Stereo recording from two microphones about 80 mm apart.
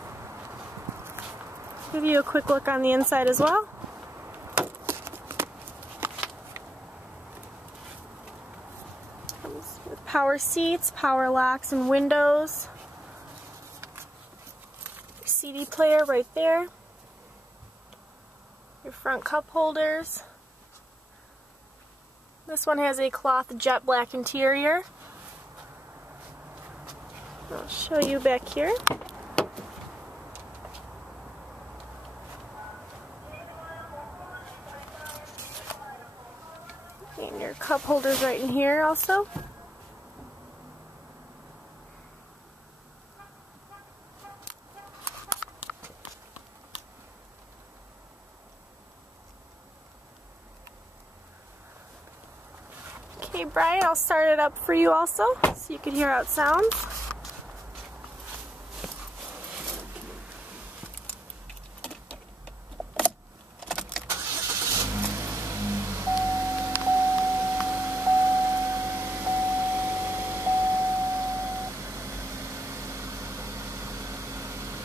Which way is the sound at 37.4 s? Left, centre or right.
Centre.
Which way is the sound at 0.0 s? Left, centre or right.
Right.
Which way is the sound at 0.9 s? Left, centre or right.
Right.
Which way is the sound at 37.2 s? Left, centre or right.
Left.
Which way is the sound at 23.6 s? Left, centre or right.
Right.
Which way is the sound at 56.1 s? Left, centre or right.
Centre.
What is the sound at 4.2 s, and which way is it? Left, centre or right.
Chop, right.